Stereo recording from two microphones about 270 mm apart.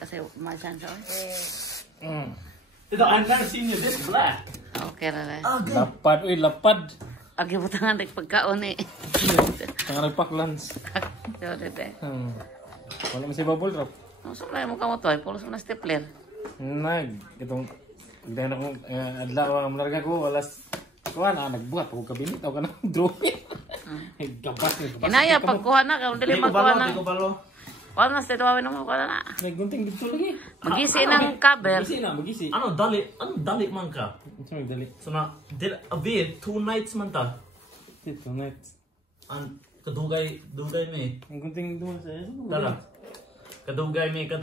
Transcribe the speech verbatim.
Kasi masan so. Hmm. Ito andar senior din pula. Okay ra ra. Lapad uy lapad. Agi butangan rek pagkaon eh. Tangan pak lunch. Yo dede. Hmm. Wala mo si bubble wrap. No supply mo kamo toy, pulos mo na stapler. Nag itong dahil akong uh, adlaw ang larga ko walas kuha na nagbuhat ako kabinet ako ka ng drawing. Ay gabat eh. Inaya pagkuha na ka dili magkuha na. Di ko balo. Wala na sa tuwawin mo kuha na. Naggunting dito lagi. Magisi ng cover. Magisi na, magisi. Ano dali? Ano dali man ka? Ano dali? So na avid two nights man ta. Two nights. An kadugay dugay me. Naggunting duman sa. Dala. Kadugay me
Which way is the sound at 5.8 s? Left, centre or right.
Centre.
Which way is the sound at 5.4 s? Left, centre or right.
Centre.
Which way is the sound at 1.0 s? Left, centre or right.
Centre.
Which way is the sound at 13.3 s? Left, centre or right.
Centre.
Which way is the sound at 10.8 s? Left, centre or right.
Centre.